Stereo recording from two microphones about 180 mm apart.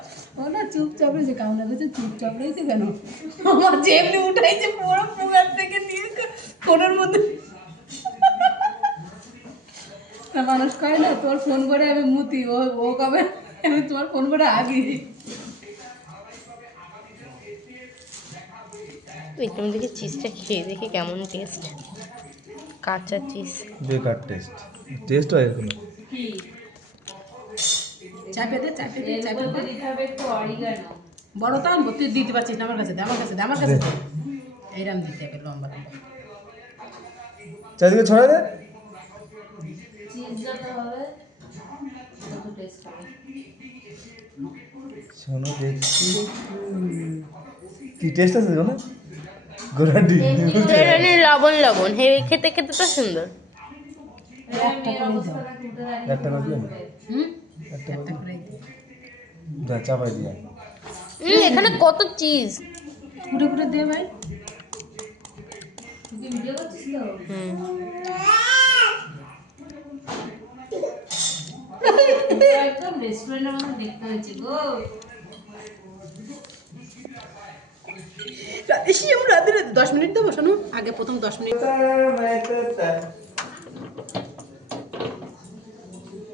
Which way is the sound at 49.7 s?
20° right (ahead or behind).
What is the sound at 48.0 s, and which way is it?
A man's voice, 20° right (ahead or behind).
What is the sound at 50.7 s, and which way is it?
A woman's voice, 10° left (ahead or behind).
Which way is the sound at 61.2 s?
10° left (ahead or behind).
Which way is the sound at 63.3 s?
65° right (ahead or behind).